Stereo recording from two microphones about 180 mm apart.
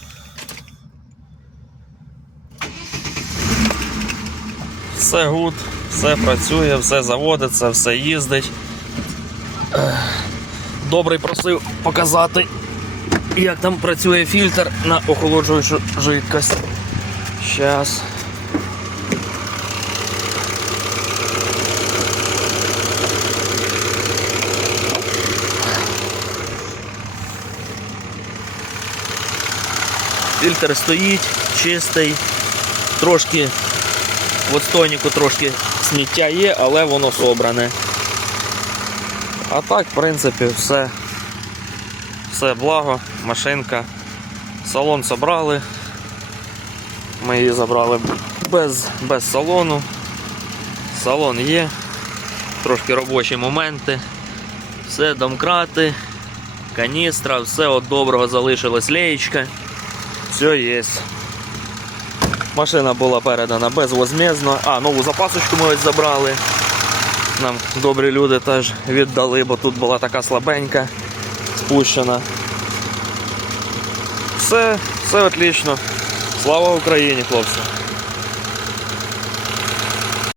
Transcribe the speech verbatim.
Все гуд, все працює, все заводиться, все їздить. Добрий просив показати, як там працює фільтр на охолоджуючу жидкость. Щас. Фільтр стоїть, чистий, трошки в отстойнику трошки сміття є, але воно собране. А так, в принципі, все, все благо, машинка. Салон собрали. Ми її забрали без, без салону. Салон є, трошки робочі моменти. Все, домкрати, каністра, все от доброго залишилась леєчка. Все є. Машина була передана безвозмездно. А, нову запасочку ми ось забрали. Нам добрі люди теж віддали, бо тут була така слабенька, спущена. Все, все отлично. Слава Україні, хлопці!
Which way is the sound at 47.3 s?
15° left (ahead or behind).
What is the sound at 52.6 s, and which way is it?
Speech, 5° left (ahead or behind).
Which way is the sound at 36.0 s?
35° left (ahead or behind).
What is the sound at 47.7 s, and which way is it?
Speech, 25° left (ahead or behind).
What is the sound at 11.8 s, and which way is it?
Speech, 20° left (ahead or behind).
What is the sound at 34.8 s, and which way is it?
Speech, 10° left (ahead or behind).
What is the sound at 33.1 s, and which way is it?
Speech, 25° left (ahead or behind).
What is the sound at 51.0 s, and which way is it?
Speech, 5° left (ahead or behind).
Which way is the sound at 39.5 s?
25° left (ahead or behind).